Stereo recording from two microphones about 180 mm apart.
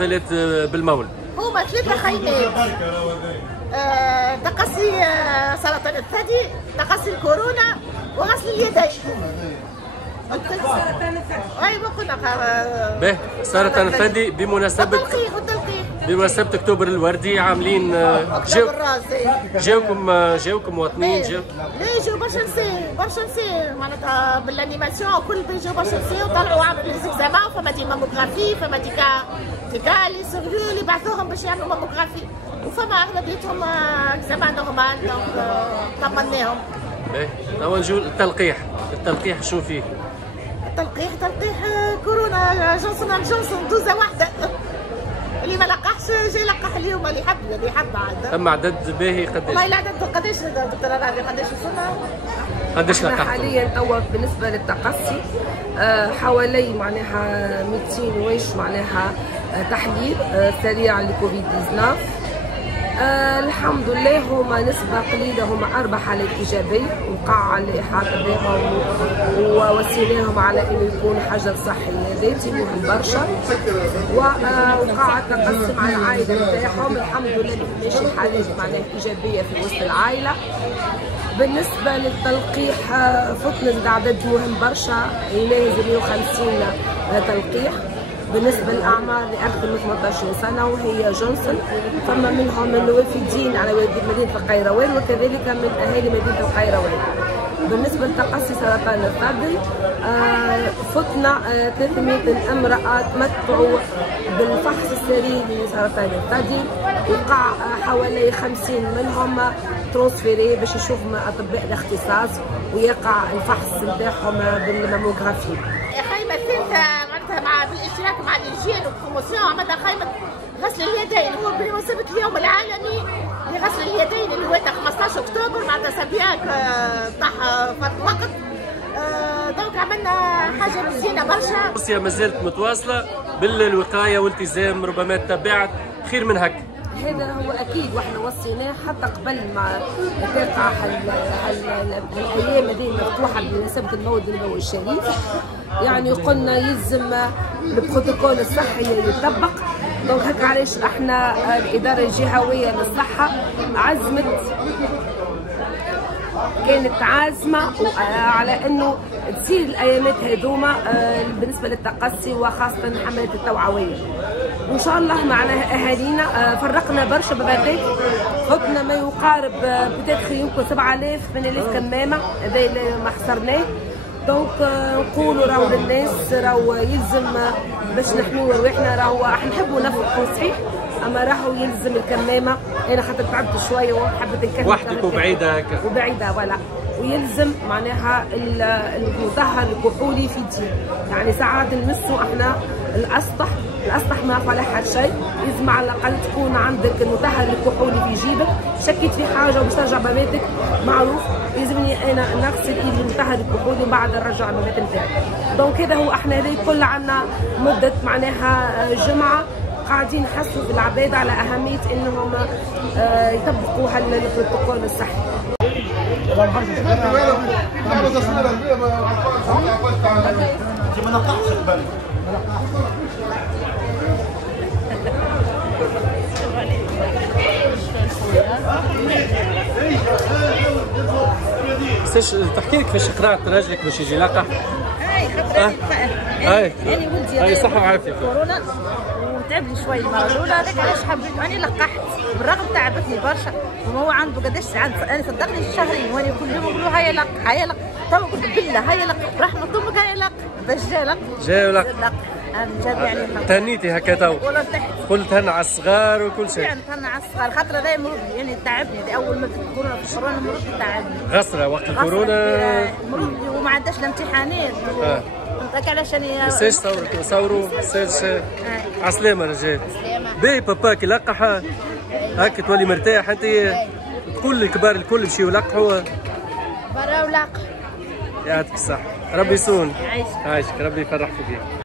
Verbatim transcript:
خيمات بالمول هما ثلاثة خيمات آه، تقصي آه، سرطان الثدي، تقصي الكورونا وغسل اليدين. سرطان الثدي ايوا قلنا باهي سرطان الثدي بمناسبة بمناسبة اكتوبر الوردي عاملين جاو جاوكم جاوكم مواطنين جاو لا جاو برشا نساء برشا نساء معناتها بالانيماسيون كل جاو برشا نساء وطلعوا عملوا لي زيكزامان فما دي ماموغرافي فما دي كا دي كا لي سيريو اللي بعثوهم باش يعملوا ماموغرافي وفما اغلبيتهم اكزامان نورمال دونك طمناهم. باهي توا نجيو للتلقيح، التلقيح شنو فيه؟ التلقيح تلقيح كورونا جونسون اند جونسون دوزة واحدة اللي ما لقحش جاي يلقح اليوم اللي يحب اللي يحب عاد. تم عدد باهي قداش؟ والله العدد قداش دكتور رابي قداش وصلنا؟ قداش لقحتوا؟ حاليا توا بالنسبة للتقصي آه حوالي معناها مئتين ويش معناها آه تحليل آه سريع لكوفيد تسعة عشر. آه الحمد لله هما نسبة قليلة هما أربع حالات إيجابية وقع الإحاطة بهم ووصيناهم على إنه يكون حجر صحي ذاتي مهم برشا ووقع التقسم على العائلة نتاعهم الحمد لله ماشي حالات معناها إيجابية في وسط العائلة. بالنسبة للتلقيح فتنا عدد مهم برشا يناهز مئة وخمسين تلقيح بالنسبة للأعمار اللي أكثر من ثمانية عشر سنة وهي جونسون فما منهم من الوافدين على مدينة القيروان وكذلك من أهالي مدينة القيروان. بالنسبة لتقصي سرطان الثدي آه فتنا آه ثلاثمئة امرأة تمتعوا بالفحص السريري لسرطان الثدي وقع آه حوالي خمسين منهم ترانسفيري باش يشوفهم أطباء الاختصاص ويقع الفحص نتاعهم بالماموغرافي. خيمة ثالثة معناتها مع بالاشتراك مع الهيجين والبروموسيون عملنا خيمة غسل اليدين هو بمناسبة اليوم العالمي لغسل اليدين اللي هو خمسطاش اكتوبر معناتها سبياك تاع فرد وقت دونك عملنا حاجة مزيانة برشا. روسيا ما زالت متواصلة بالوقاية والتزام ربما تبعت خير من هكا. هذا هو اكيد واحنا وصيناه حتى قبل ما تقع الايام هذه مفتوحه بمناسبه المولد النبوي الشريف يعني قلنا يلزم البروتوكول الصحي يطبق دونك هكا علاش احنا الاداره الجهويه للصحه عزمت كانت عازمه على انه تصير الايامات هذوما بالنسبه للتقصي وخاصه حملات التوعويه وان شاء الله معناها اهالينا فرقنا برشا بباتات فتنا ما يقارب بتاتخ يمكن سبعة آلاف ثمانية آلاف كمامه هذا اللي ما حصرناه دونك نقولوا راهو للناس راهو يلزم باش نحميو رواحنا راهو احنا نحبوا نفرحوا صحيح اما راهو يلزم الكمامه انا خاطر تعبت شويه وحبيت نكمل وحدك وبعيده هكا وبعيده فوالا ويلزم معناها المطهر الكحولي في الدين يعني ساعات نمسوا احنا الاسطح الاسطح ما فلح شيء لازم على الاقل تكون عندك المطهر الكحولي في جيبك شكيت في حاجه وباش ترجع بماتك معروف يلزمني انا نغسل ايدي بالمطهر الكحولي وبعد نرجع بمات نتاعي دونك هذا هو احنا هذا كل عندنا مده معناها جمعه قاعدين نحسوا في العباد على اهميه انهم يطبقوا هالبروتوكول الصحي. ما نقطعش قبل تحكي لك كيفاش قرعت راجلك باش يجي لقح؟ هاي خاطر هاي هاي ولدي هاي صحة وعافية كورونا وتعبني شوي المرة الأولى هذاك علاش حبيت أنا لقحت بالرغم تعبتني برشا وهو عنده قداش ساعات أنا صدقني شهرين وأنا كل يوم نقول له هيا لق هيا لق تو قلت بالله هيا لق رحمة أمك هيا لق باش جا لق جا لق يعني تهنيتي هكا تو والله ارتحت قلت هنا على الصغار وكل شيء يعني هنا على الصغار خاطر هذا مرض يعني تعبني دي اول ما جت الكورونا في الكورونا مرض تعبني غسره وقت الكورونا مرض وما عندهاش الامتحانات اه فهمتك علاش انا كيفاش صوروا صوروا كيفاش على السلامه رجال باهي بابا كي لقح هكا تولي مرتاح انت تقول الكبار الكل يمشيو يلقحوا برا ولقح يعطيك الصحه ربي يصون عايشك ربي يفرح فيك.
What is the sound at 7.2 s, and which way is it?
Speech, 15° left (ahead or behind).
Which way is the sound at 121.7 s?
10° left (ahead or behind).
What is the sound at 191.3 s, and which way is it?
A woman's voice, 10° left (ahead or behind).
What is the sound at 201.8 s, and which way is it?
A woman's voice, 10° left (ahead or behind).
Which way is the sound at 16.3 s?
5° left (ahead or behind).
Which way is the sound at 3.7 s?
30° left (ahead or behind).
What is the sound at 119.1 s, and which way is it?
Speech, 10° left (ahead or behind).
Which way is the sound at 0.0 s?
5° left (ahead or behind).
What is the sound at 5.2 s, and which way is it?
Speech, 10° left (ahead or behind).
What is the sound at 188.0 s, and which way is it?
A woman's voice, 10° left (ahead or behind).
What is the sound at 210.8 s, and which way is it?
A woman's voice, 10° left (ahead or behind).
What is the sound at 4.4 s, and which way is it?
Speech, 10° left (ahead or behind).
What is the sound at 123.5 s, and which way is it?
A man's voice, 10° left (ahead or behind).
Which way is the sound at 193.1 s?
15° left (ahead or behind).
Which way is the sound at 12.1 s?
10° left (ahead or behind).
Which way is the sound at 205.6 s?
10° left (ahead or behind).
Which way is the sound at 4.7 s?
30° left (ahead or behind).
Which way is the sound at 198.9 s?
10° left (ahead or behind).